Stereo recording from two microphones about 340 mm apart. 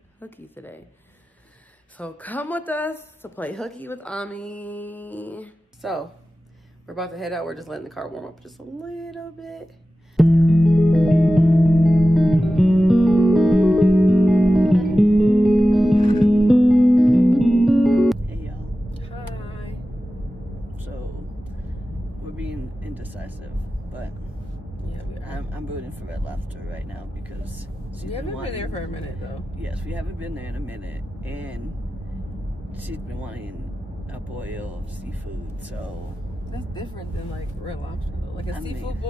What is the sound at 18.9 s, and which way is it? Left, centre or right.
Vehicle, centre.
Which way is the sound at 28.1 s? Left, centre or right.
Centre.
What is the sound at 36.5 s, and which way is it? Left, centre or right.
Speech, centre.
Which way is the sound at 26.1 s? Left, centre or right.
Centre.